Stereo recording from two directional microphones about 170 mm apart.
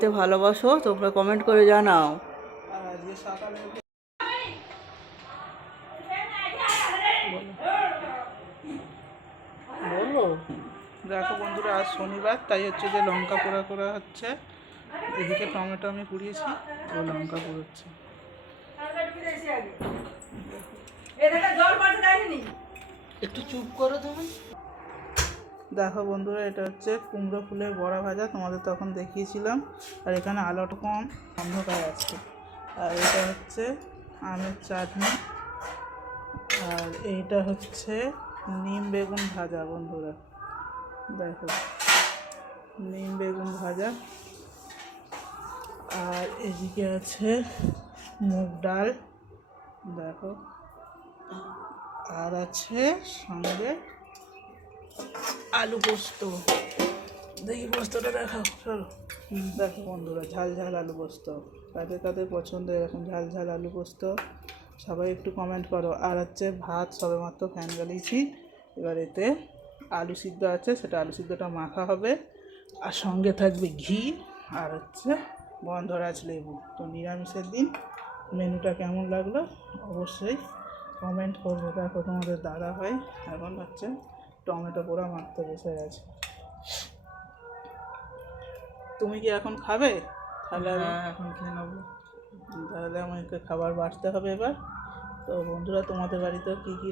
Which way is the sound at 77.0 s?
15° right (ahead or behind).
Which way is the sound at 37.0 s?
5° left (ahead or behind).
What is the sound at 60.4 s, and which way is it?
Speech, 25° right (ahead or behind).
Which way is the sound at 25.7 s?
10° right (ahead or behind).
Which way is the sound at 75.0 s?
15° right (ahead or behind).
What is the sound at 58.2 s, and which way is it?
Speech, centre (ahead or behind).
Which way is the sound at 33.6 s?
Centre (ahead or behind).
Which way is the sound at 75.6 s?
Centre (ahead or behind).